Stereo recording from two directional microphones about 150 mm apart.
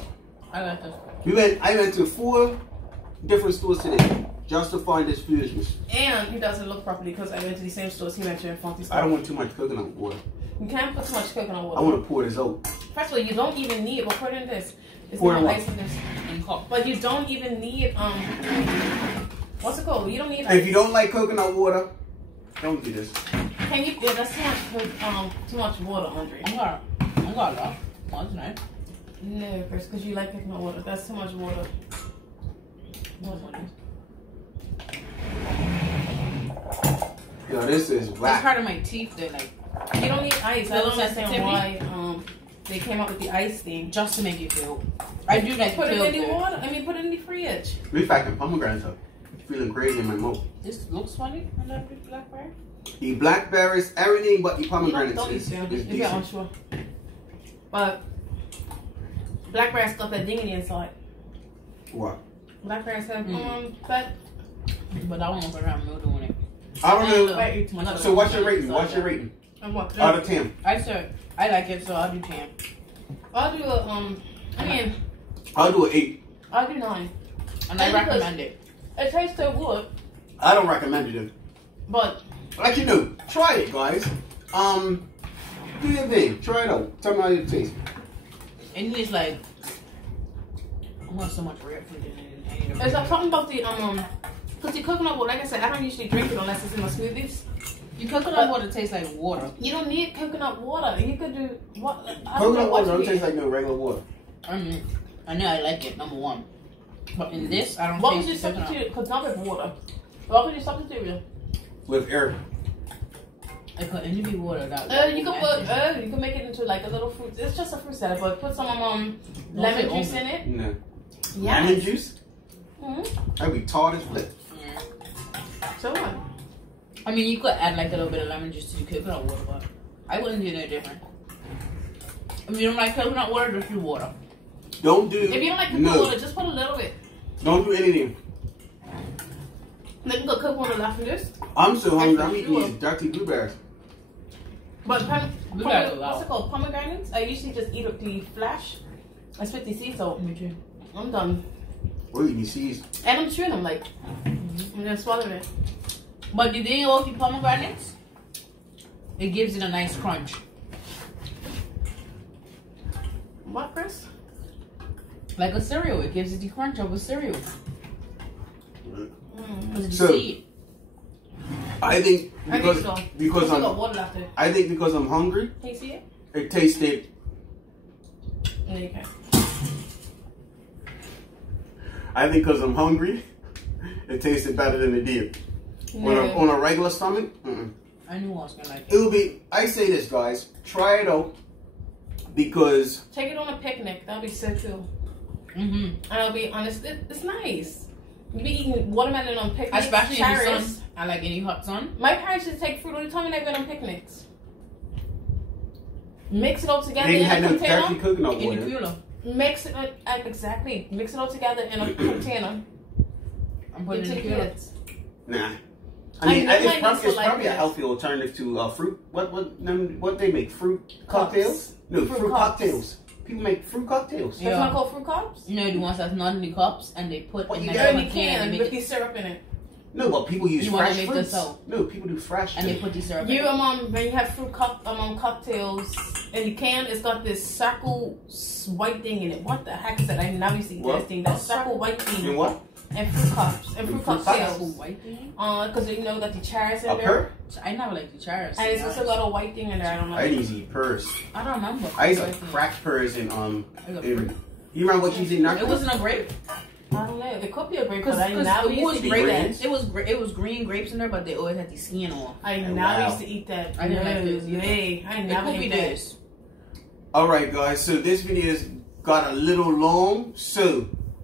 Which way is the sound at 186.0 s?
Centre (ahead or behind).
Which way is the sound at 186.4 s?
15° left (ahead or behind).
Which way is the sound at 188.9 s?
20° left (ahead or behind).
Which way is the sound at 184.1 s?
15° left (ahead or behind).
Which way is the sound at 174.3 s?
20° left (ahead or behind).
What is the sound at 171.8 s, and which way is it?
A man's voice, 20° left (ahead or behind).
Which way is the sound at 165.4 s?
5° right (ahead or behind).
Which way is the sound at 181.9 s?
20° left (ahead or behind).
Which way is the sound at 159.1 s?
Centre (ahead or behind).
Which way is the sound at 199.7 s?
Centre (ahead or behind).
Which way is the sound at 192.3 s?
20° left (ahead or behind).